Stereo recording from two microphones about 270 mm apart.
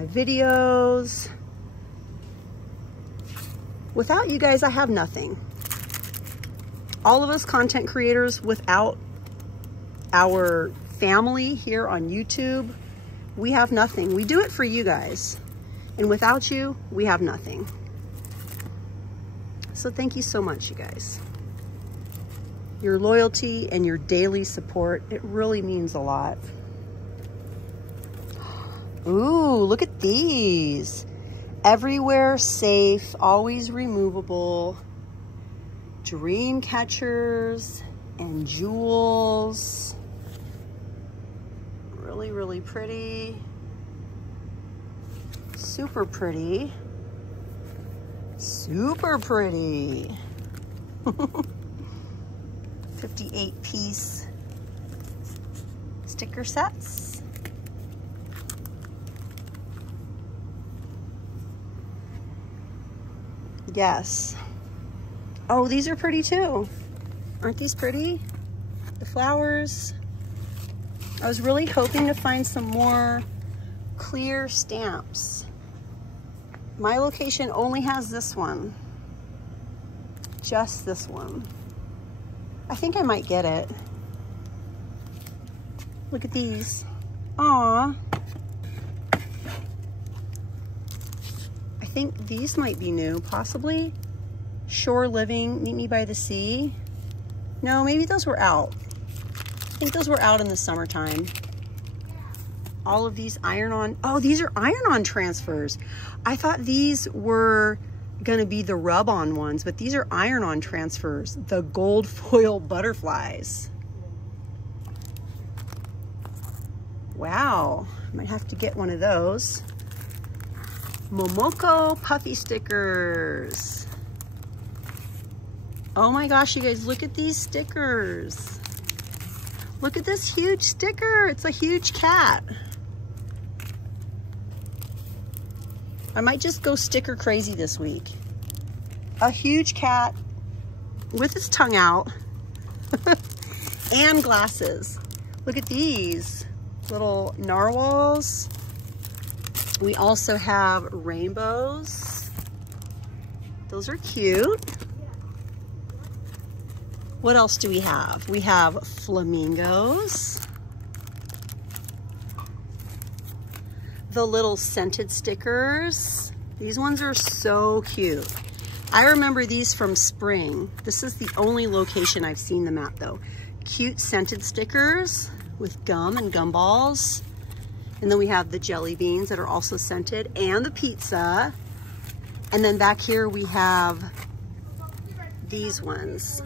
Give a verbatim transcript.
videos. Without you guys, I have nothing. All of us content creators, without our family here on YouTube, we have nothing. We do it for you guys. And without you, we have nothing. So thank you so much, you guys. Your loyalty and your daily support, it really means a lot. Ooh, look at these. Everywhere safe, always removable. Dream catchers and jewels. Really, really pretty. Super pretty. Super pretty. fifty-eight piece sticker sets. Yes. Oh, these are pretty too. Aren't these pretty? The flowers. I was really hoping to find some more clear stamps. My location only has this one. Just this one. I think I might get it. Look at these. Aw. I think these might be new, possibly. Shore Living, Meet Me by the Sea. No, maybe those were out. I think those were out in the summertime. All of these iron-on. Oh, these are iron-on transfers. I thought these were gonna be the rub-on ones, but these are iron-on transfers. The gold foil butterflies. Wow, might have to get one of those. Momoko puffy stickers. Oh my gosh, you guys, look at these stickers. Look at this huge sticker. It's a huge cat. I might just go sticker crazy this week. A huge cat with its tongue out and glasses. Look at these little narwhals. We also have rainbows. Those are cute. What else do we have? We have flamingos. The little scented stickers. These ones are so cute. I remember these from spring. This is the only location I've seen them at though. Cute scented stickers with gum and gumballs. And then we have the jelly beans that are also scented and the pizza. And then back here we have these ones.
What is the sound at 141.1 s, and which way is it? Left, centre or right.
Speech, centre.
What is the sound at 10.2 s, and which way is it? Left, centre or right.
Speech, centre.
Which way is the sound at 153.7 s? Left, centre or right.
Centre.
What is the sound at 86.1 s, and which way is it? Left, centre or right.
Speech, centre.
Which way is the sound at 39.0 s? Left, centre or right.
Left.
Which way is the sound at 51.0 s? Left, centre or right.
Centre.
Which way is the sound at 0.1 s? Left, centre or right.
Centre.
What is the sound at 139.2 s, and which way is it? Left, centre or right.
Speech, centre.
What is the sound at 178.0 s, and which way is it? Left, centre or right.
A woman's voice, centre.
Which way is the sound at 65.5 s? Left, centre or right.
Centre.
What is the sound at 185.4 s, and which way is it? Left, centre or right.
A woman's voice, centre.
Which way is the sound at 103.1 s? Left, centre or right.
Centre.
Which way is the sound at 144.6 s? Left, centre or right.
Centre.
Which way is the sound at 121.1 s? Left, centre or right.
Centre.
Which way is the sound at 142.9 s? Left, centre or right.
Centre.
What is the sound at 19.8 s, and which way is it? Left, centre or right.
Speech, centre.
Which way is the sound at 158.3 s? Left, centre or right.
Centre.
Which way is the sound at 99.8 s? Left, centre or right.
Centre.